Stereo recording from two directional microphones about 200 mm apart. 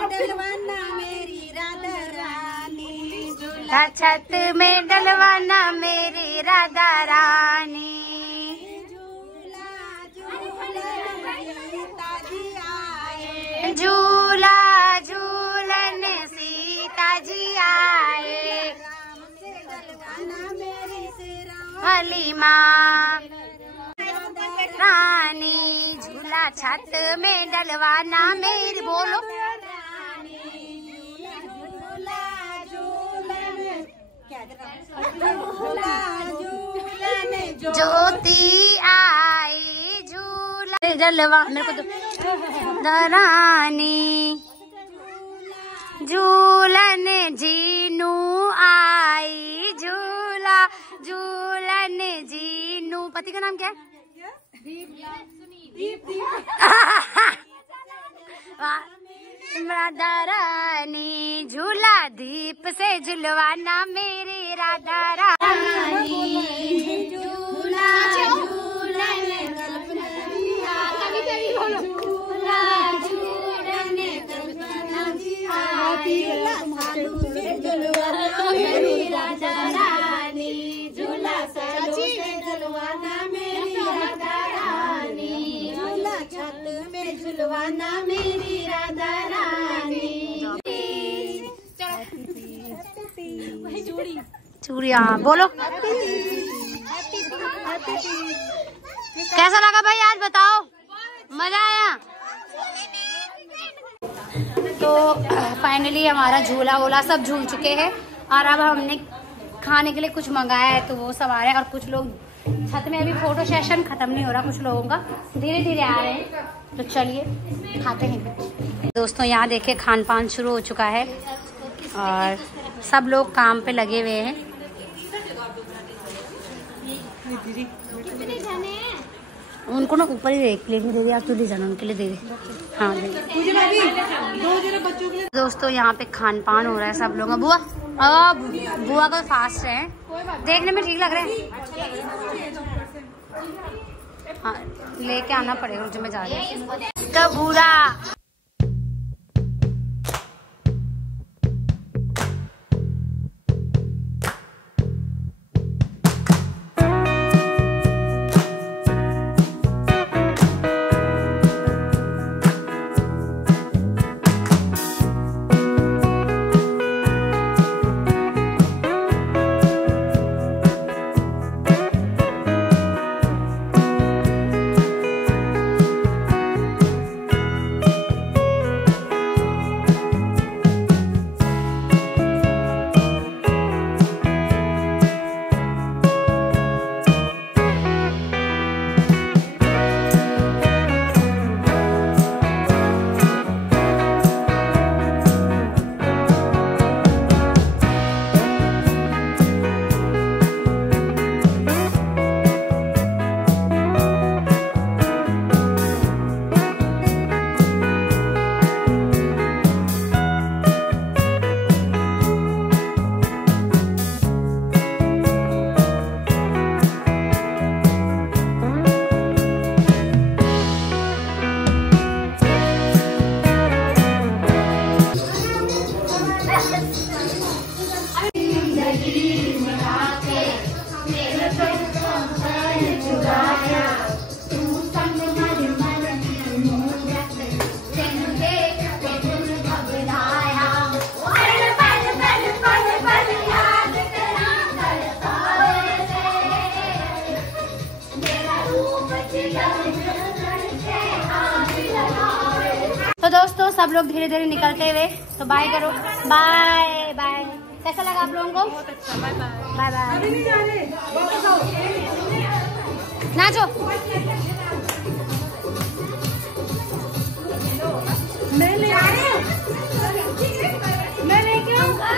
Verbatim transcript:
डलवाना मेरी राधा रानी, झूला छत में डलवाना मेरी राधा रानी, झूला झूला झूलन सीता जी आए, राम से डलवाना मेरी शेरावाली माँ रानी, झूला छत में डलवाना मेरी बोलो ज्योति आई, झूला डलवा मेरे को तो रानी, झूलन जीनू आई, झूला झूलन जीनू। पति का नाम क्या है? राधा रानी, झूला दीप से झुलवाना मेरी राधा रानी, झूला झूलन झूला मेरी राधा रानी, झूला से झुलवाना मेरी राधा रानी, झूला छत में झुलवाना मेरी राधा रानी, चूड़िया बोलो। कैसा लगा भाई आज बताओ, मजा आया? तो फाइनली हमारा झूला वूला सब झूल चुके हैं और अब हमने खाने के लिए कुछ मंगाया है तो वो सब आ रहे हैं और कुछ लोग छत में अभी फोटो सेशन खत्म नहीं हो रहा, कुछ लोगों का धीरे धीरे आ रहे हैं। तो चलिए खाते हैं दोस्तों। यहाँ देखे खान पान शुरू हो चुका है और सब लोग काम पे लगे हुए हैं। उनको ना ऊपर ही दे, एक प्लेट में दे दे, आप तुझे जाना उनके लिए दे दे। हाँ दे। दोस्तों यहाँ पे खान पान हो रहा है सब लोग। बुआ अब बुआ का फास्ट है, देखने में ठीक लग रहा है। हाँ लेके आना पड़ेगा जो मैं जा रही हूँ। तो बुरा तो दोस्तों सब लोग धीरे धीरे निकलते हुए, तो बाय करो, बाय बाय। कैसा लगा आप लोगों को? बहुत अच्छा, बाय बाय बाय बाय। नाचो। मैं ले मैं लेके आऊंगा।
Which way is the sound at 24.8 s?
10° left (ahead or behind).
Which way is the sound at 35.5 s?
Centre (ahead or behind).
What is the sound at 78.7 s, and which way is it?
Child singing, centre (ahead or behind).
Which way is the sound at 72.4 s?
Centre (ahead or behind).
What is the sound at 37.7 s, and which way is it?
Child singing, 15° left (ahead or behind).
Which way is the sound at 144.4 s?
20° left (ahead or behind).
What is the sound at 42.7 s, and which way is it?
Music, 15° left (ahead or behind).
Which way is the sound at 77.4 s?
5° left (ahead or behind).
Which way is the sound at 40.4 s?
15° left (ahead or behind).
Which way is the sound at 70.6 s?
Centre (ahead or behind).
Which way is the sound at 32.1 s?
Centre (ahead or behind).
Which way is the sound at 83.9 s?
Centre (ahead or behind).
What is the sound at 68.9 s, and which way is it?
Chant, centre (ahead or behind).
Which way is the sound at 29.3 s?
Centre (ahead or behind).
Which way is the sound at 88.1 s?
Centre (ahead or behind).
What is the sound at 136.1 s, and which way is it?
A woman's voice, 5° left (ahead or behind).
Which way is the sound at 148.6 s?
Centre (ahead or behind).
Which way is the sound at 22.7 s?
10° left (ahead or behind).